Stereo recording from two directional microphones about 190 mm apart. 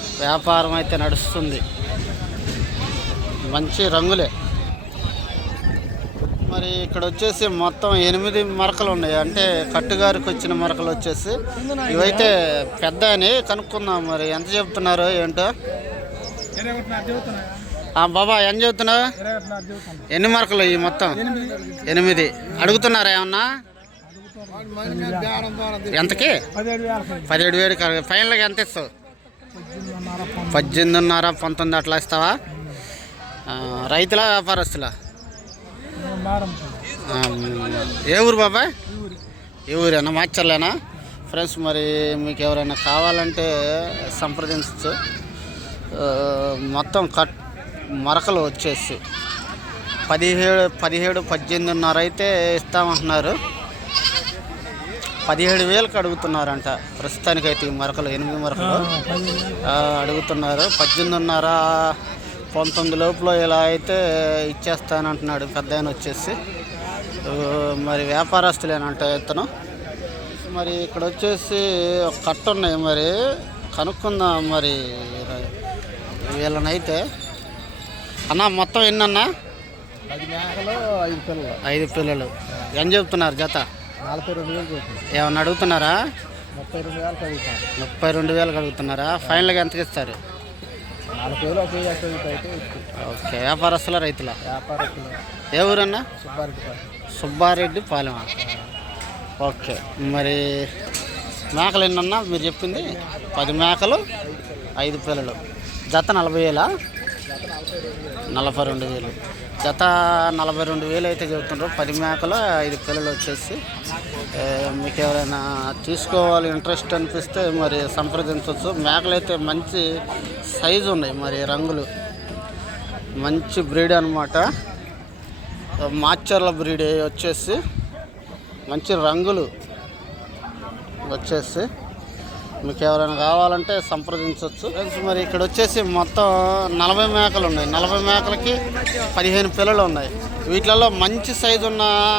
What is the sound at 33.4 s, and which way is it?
A man's voice, 5° left (ahead or behind).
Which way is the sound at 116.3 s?
Centre (ahead or behind).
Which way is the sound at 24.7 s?
60° left (ahead or behind).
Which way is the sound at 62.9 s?
5° left (ahead or behind).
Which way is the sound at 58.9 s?
50° left (ahead or behind).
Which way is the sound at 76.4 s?
Centre (ahead or behind).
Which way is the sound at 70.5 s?
10° right (ahead or behind).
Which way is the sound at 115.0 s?
20° right (ahead or behind).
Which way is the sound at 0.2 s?
10° left (ahead or behind).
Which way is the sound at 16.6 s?
65° left (ahead or behind).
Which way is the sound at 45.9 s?
Centre (ahead or behind).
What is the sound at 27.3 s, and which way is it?
A man's voice, centre (ahead or behind).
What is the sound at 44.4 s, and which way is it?
Speech, 65° left (ahead or behind).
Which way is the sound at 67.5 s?
Centre (ahead or behind).